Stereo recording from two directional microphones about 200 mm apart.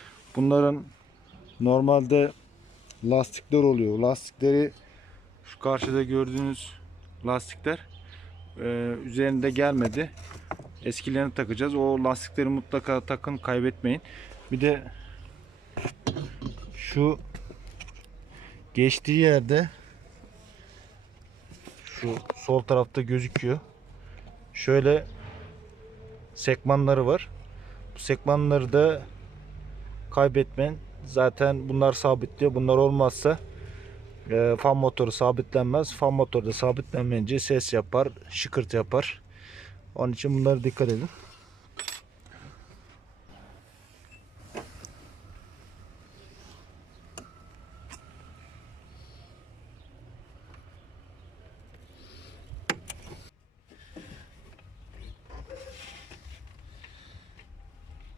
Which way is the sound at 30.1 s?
5° right (ahead or behind).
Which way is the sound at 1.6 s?
30° left (ahead or behind).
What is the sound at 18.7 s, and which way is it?
Speech, 10° right (ahead or behind).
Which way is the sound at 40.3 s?
15° right (ahead or behind).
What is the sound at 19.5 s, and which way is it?
Speech, 30° right (ahead or behind).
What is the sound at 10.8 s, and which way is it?
Speech, centre (ahead or behind).